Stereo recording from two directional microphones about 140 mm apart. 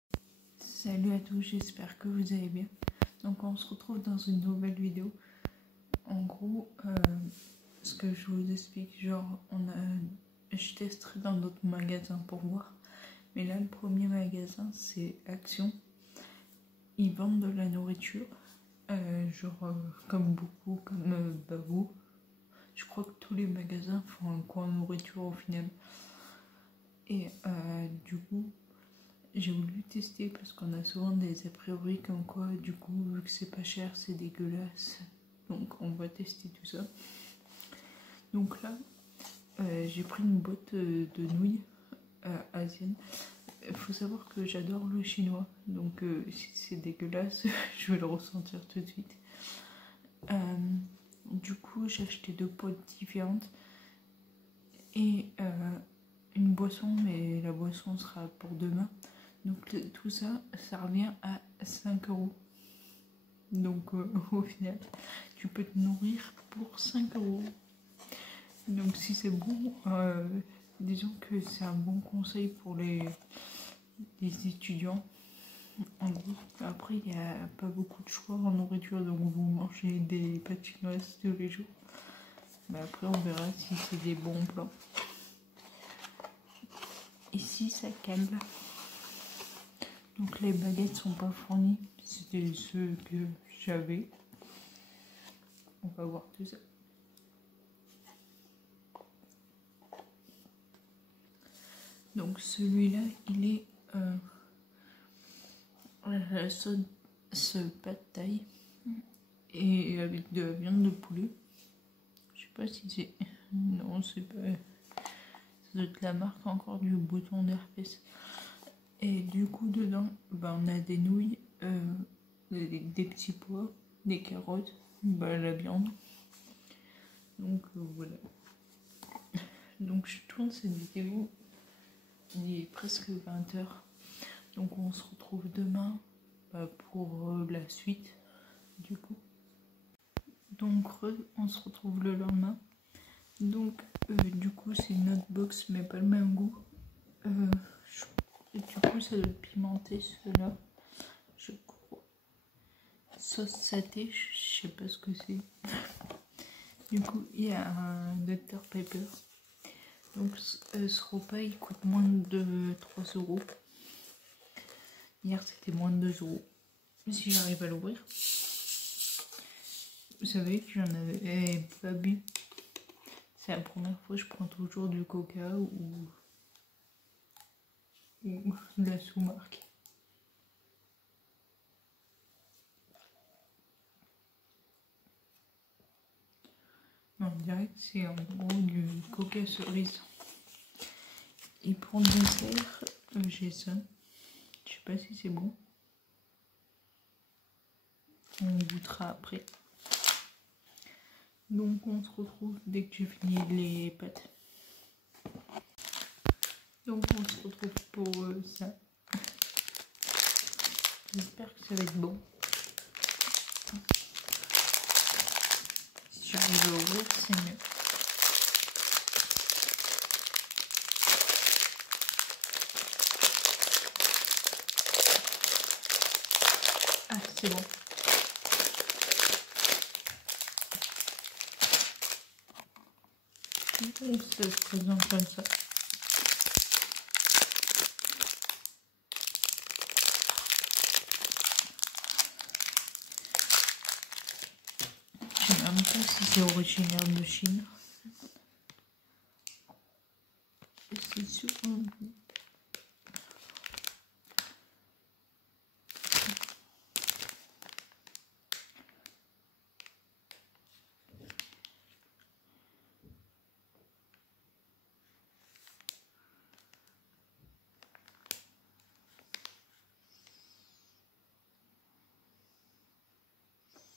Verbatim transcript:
Salut à tous, j'espère que vous allez bien. Donc on se retrouve dans une nouvelle vidéo. En gros, euh, ce que je vous explique, genre on a, je testerai dans d'autres magasins pour voir. Mais là le premier magasin c'est Action. Ils vendent de la nourriture, euh, genre euh, comme beaucoup, comme euh, Babou. Je crois que tous les magasins font un coin nourriture au final. Et euh, du coup, j'ai voulu tester parce qu'on a souvent des a priori comme quoi, du coup, vu que c'est pas cher, c'est dégueulasse. Donc on va tester tout ça. Donc là, euh, j'ai pris une boîte de nouilles euh, asiennes. Il faut savoir que j'adore le chinois. Donc euh, si c'est dégueulasse, je vais le ressentir tout de suite. Euh, du coup, j'ai acheté deux boîtes différentes. Et euh, une boisson, mais la boisson sera pour demain. Donc le, tout ça, ça revient à cinq euros. Donc euh, au final, tu peux te nourrir pour cinq euros. Donc si c'est bon, euh, disons que c'est un bon conseil pour les, les étudiants. En gros, après il n'y a pas beaucoup de choix en nourriture, donc vous mangez des pâtes chinoises tous les jours. Mais après on verra si c'est des bons plans. Ici ça calme. Donc les baguettes sont pas fournies, c'était ceux que j'avais. On va voir tout ça. Donc celui-là, il est euh, la sauce pad thai et avec de la viande de poulet. Je sais pas si c'est... Non, c'est pas... Ça doit être la marque encore du bouton d'herpès. Et du coup dedans, bah, on a des nouilles, euh, des, des petits pois, des carottes, bah, la viande. Donc euh, voilà. Donc je tourne cette vidéo, il est presque vingt heures. Donc on se retrouve demain bah, pour euh, la suite du coup. Donc on se retrouve le lendemain. Donc euh, du coup c'est une autre box mais pas le même goût. Euh, je Et du coup ça doit être pimenté cela, je crois. Sauce saté, je sais pas ce que c'est. Du coup il y a un docteur Pepper. Donc euh, ce repas il coûte moins de trois euros. Hier c'était moins de deux euros. Si j'arrive à l'ouvrir. Vous savez que j'en avais pas bu. C'est la première fois que je prends toujours du coca ou... ou de la sous-marque. On dirait que c'est en gros du coca cerise. Et pour le dessert, euh, j'ai ça. Je sais pas si c'est bon. On goûtera après. Donc on se retrouve dès que j'ai fini les pâtes. Donc on se retrouve pour euh, ça. J'espère que ça va être bon. Si j'arrive à ouvrir, c'est mieux. Ah, c'est bon. Donc ça se présente comme ça. Je ne sais même pas si c'est originaire de Chine. C'est sûr.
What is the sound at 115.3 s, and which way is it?
Speech, 10° left (ahead or behind).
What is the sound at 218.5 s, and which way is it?
Crumpling, 20° left (ahead or behind).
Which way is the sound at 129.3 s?
5° left (ahead or behind).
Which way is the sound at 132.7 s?
5° left (ahead or behind).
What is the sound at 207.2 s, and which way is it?
Speech, 25° left (ahead or behind).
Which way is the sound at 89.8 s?
20° left (ahead or behind).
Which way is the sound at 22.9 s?
10° left (ahead or behind).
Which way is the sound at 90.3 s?
15° left (ahead or behind).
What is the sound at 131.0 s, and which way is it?
Speech, 5° right (ahead or behind).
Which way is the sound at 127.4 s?
15° left (ahead or behind).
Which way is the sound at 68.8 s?
10° left (ahead or behind).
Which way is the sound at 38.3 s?
15° left (ahead or behind).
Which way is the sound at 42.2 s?
20° left (ahead or behind).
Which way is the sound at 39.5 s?
5° left (ahead or behind).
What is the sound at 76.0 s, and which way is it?
Speech, 15° left (ahead or behind).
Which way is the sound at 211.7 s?
15° left (ahead or behind).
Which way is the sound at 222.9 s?
5° left (ahead or behind).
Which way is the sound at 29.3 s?
15° left (ahead or behind).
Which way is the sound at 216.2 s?
15° left (ahead or behind).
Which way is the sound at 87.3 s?
15° left (ahead or behind).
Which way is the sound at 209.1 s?
40° left (ahead or behind).